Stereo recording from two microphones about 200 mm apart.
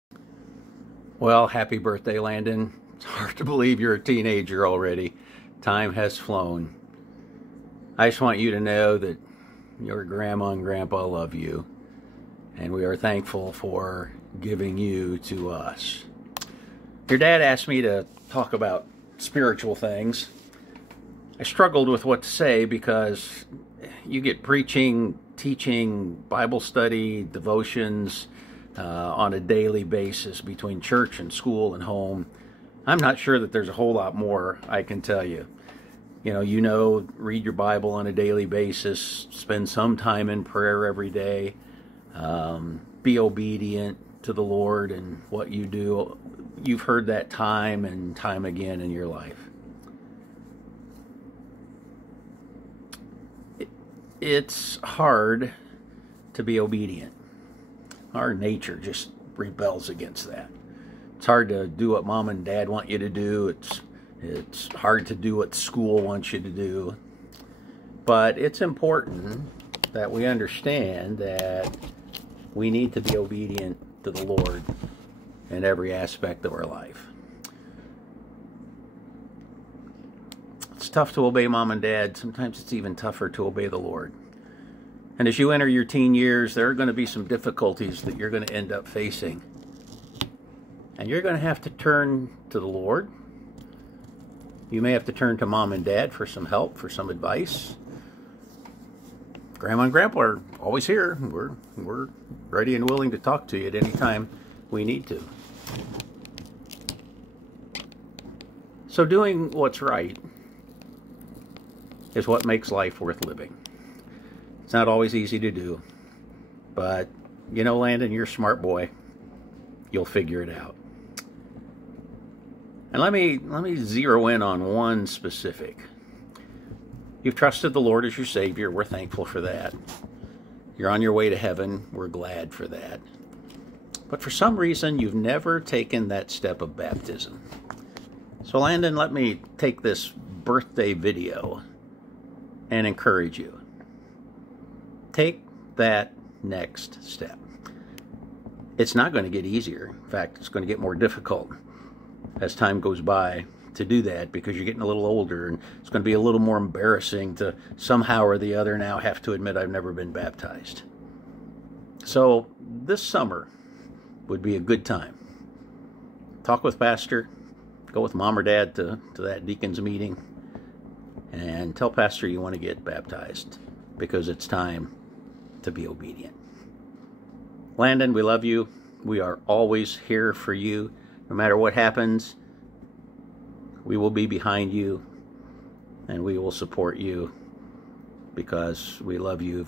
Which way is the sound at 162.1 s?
Centre (ahead or behind).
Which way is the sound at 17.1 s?
Centre (ahead or behind).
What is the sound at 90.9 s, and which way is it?
Speech, 5° left (ahead or behind).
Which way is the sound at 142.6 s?
Centre (ahead or behind).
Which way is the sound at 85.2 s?
10° left (ahead or behind).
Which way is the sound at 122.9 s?
5° left (ahead or behind).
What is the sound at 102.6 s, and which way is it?
Speech, 15° left (ahead or behind).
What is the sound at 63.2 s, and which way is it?
Speech, 10° left (ahead or behind).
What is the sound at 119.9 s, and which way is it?
Speech, centre (ahead or behind).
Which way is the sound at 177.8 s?
5° right (ahead or behind).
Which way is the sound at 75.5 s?
5° left (ahead or behind).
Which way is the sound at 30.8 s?
5° right (ahead or behind).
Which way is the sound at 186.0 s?
5° right (ahead or behind).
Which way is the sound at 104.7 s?
5° left (ahead or behind).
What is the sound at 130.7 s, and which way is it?
Speech, centre (ahead or behind).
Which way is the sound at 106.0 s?
25° left (ahead or behind).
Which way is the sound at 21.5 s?
Centre (ahead or behind).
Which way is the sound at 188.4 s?
5° right (ahead or behind).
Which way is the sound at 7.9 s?
Centre (ahead or behind).